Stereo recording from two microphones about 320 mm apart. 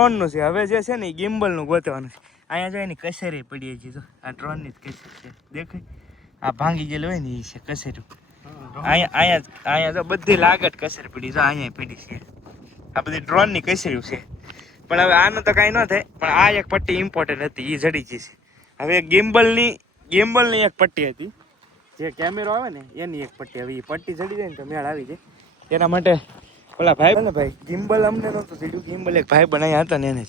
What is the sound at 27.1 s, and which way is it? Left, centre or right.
A man's voice, centre.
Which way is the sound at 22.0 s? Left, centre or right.
Centre.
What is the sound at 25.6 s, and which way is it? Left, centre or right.
A man's voice, right.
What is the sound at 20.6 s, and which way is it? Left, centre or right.
Speech, right.